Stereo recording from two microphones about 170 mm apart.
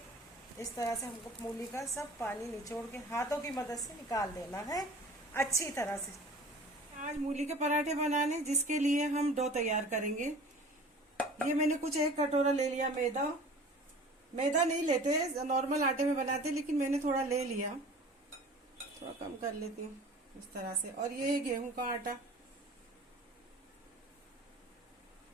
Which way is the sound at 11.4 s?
45° right (ahead or behind).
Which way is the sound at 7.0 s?
45° right (ahead or behind).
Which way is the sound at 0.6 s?
20° left (ahead or behind).